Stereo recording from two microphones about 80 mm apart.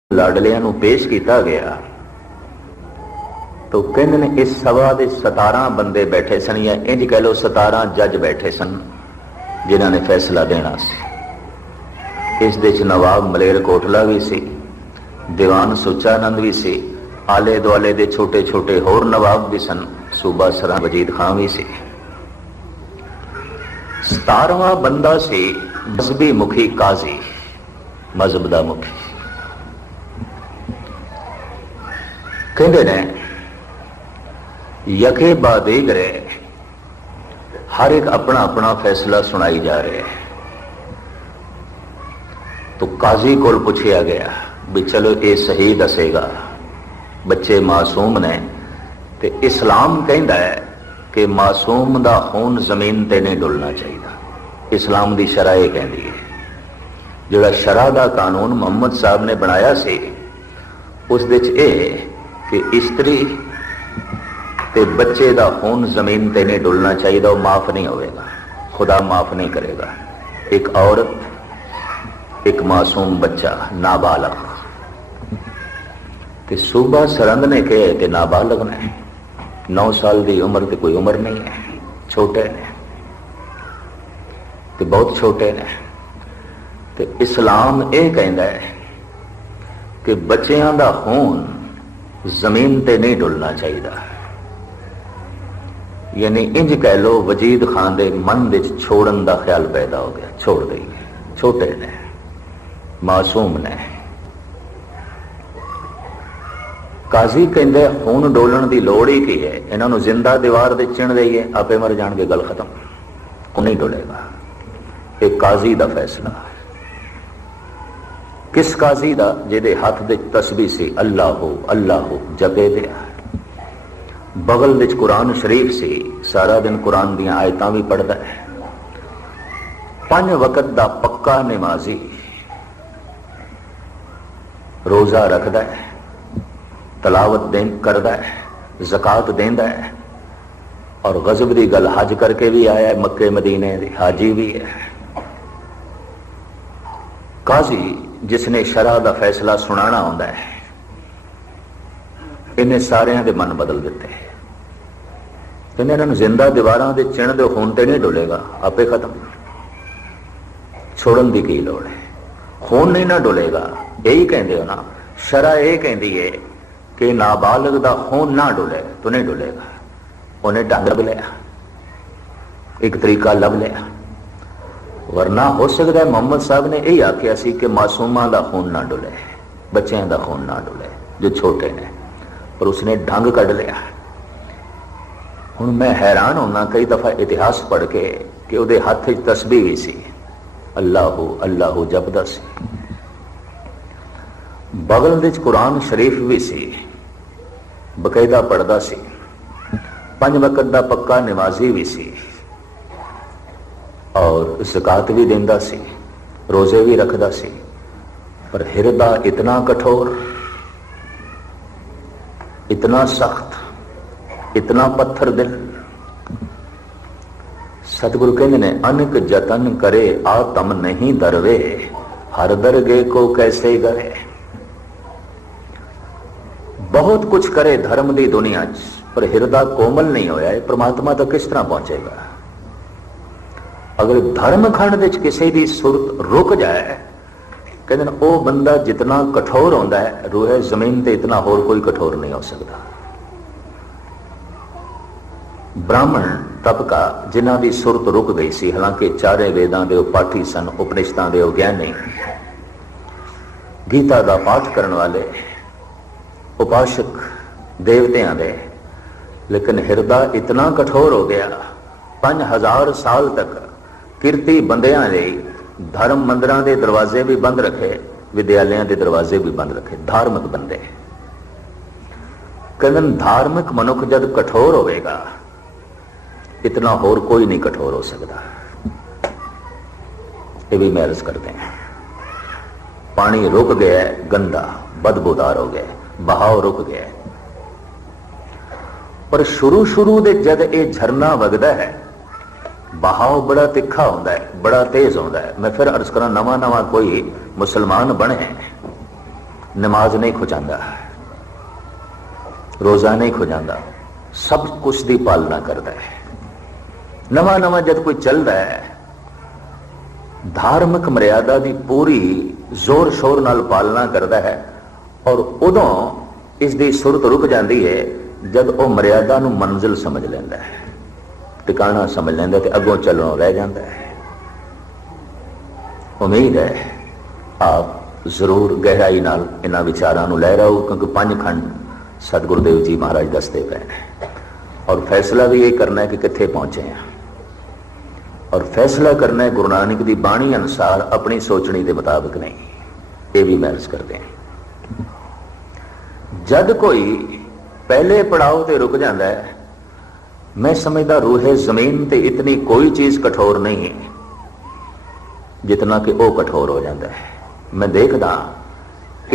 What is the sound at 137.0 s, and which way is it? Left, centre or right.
A man's voice, left.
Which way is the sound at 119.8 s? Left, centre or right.
Left.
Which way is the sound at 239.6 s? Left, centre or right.
Left.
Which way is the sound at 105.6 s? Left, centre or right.
Left.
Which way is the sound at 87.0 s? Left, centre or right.
Left.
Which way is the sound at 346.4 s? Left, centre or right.
Left.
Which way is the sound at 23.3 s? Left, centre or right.
Left.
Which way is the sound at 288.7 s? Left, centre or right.
Left.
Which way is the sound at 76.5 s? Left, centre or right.
Left.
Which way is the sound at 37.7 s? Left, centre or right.
Left.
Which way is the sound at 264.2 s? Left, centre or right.
Left.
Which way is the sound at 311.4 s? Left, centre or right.
Left.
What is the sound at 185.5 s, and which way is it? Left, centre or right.
A man's voice, left.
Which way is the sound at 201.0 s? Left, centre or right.
Left.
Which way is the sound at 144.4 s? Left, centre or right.
Left.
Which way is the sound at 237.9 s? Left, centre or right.
Left.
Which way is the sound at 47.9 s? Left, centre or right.
Left.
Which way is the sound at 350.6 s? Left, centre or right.
Left.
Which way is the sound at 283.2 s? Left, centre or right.
Left.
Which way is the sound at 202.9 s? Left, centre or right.
Left.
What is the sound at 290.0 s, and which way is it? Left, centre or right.
A man's voice, left.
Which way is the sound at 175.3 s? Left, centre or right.
Left.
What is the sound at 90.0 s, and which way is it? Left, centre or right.
A man's voice, left.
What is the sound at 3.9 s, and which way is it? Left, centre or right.
A man's voice, left.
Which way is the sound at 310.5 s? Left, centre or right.
Left.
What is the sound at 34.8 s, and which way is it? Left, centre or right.
A man's voice, left.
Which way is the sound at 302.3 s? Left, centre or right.
Left.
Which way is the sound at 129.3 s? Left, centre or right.
Left.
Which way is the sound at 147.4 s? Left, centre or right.
Left.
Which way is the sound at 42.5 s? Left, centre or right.
Left.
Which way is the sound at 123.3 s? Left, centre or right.
Left.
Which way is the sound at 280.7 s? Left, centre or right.
Left.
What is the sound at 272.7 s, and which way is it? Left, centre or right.
A man's voice, left.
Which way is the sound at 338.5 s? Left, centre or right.
Left.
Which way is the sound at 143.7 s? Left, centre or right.
Left.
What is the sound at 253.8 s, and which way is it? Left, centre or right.
A man's voice, left.